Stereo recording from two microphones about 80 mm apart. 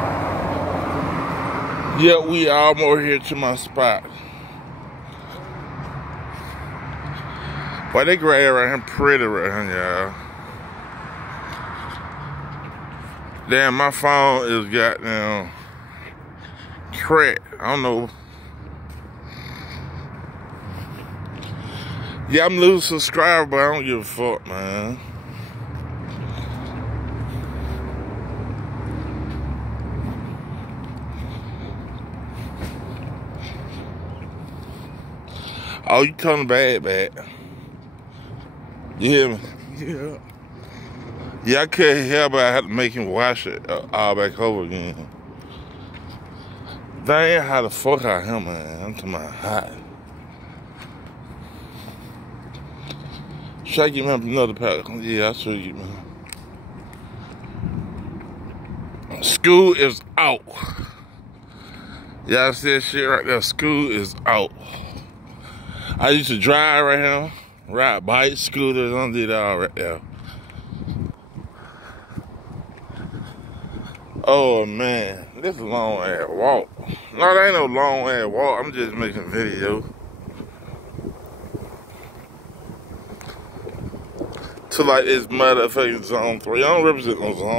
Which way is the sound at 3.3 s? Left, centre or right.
Right.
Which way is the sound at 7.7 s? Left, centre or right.
Right.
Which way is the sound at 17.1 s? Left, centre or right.
Centre.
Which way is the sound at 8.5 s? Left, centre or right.
Right.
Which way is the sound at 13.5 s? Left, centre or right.
Centre.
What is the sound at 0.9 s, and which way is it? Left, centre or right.
Vehicle, centre.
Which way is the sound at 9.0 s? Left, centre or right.
Centre.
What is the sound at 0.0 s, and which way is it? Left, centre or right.
Vehicle, left.